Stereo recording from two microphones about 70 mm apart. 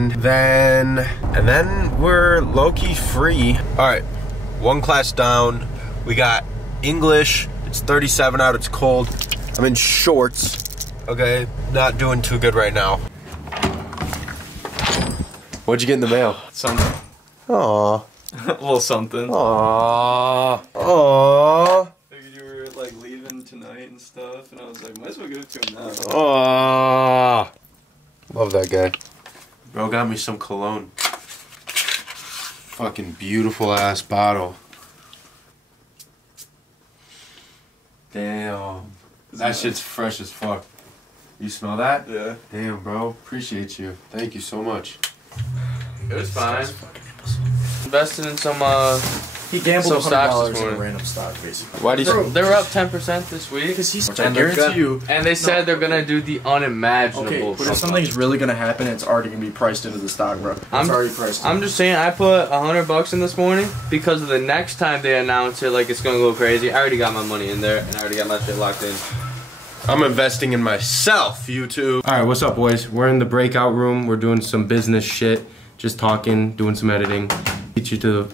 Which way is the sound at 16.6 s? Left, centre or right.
Centre.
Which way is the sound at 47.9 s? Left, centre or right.
Centre.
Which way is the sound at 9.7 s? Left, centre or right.
Right.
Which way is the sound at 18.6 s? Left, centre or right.
Centre.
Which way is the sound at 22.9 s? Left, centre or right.
Centre.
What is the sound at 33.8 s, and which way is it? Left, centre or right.
Speech, centre.